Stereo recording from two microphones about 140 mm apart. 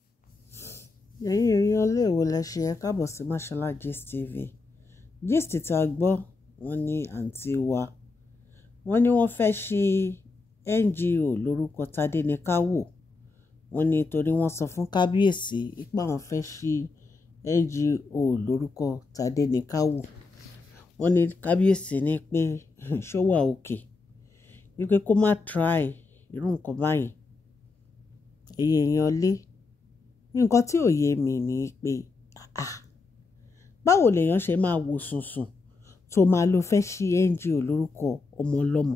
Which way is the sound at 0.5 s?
20° left (ahead or behind).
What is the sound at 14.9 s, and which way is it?
Speech, 35° left (ahead or behind).